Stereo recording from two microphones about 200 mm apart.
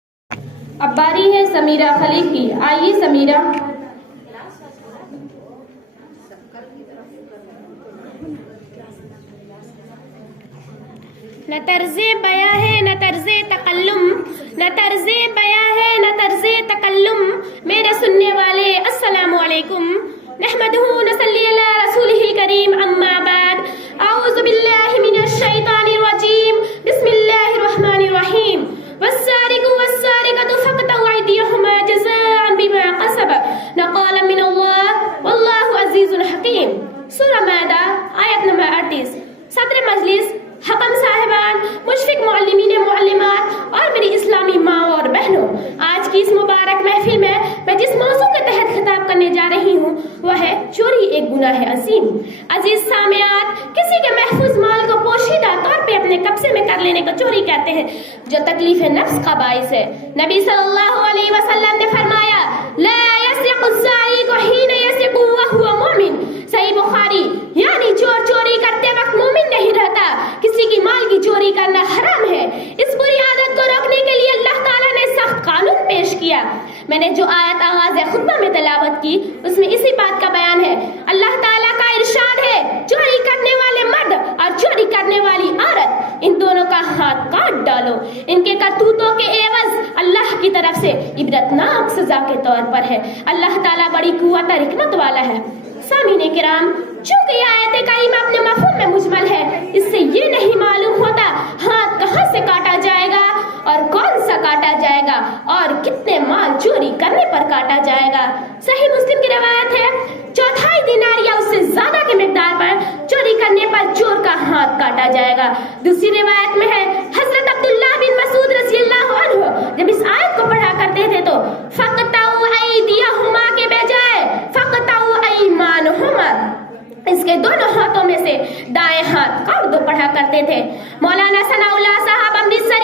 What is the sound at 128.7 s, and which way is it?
Bow-wow, centre (ahead or behind).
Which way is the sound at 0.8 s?
25° left (ahead or behind).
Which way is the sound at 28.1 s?
30° left (ahead or behind).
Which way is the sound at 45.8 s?
30° left (ahead or behind).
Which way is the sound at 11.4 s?
40° left (ahead or behind).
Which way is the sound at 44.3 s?
30° left (ahead or behind).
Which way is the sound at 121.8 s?
Centre (ahead or behind).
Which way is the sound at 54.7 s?
30° left (ahead or behind).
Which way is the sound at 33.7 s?
30° left (ahead or behind).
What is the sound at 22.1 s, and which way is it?
Child singing, 30° left (ahead or behind).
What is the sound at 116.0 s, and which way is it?
A woman's voice, centre (ahead or behind).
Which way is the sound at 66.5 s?
30° left (ahead or behind).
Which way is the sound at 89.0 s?
30° left (ahead or behind).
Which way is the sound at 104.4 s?
25° left (ahead or behind).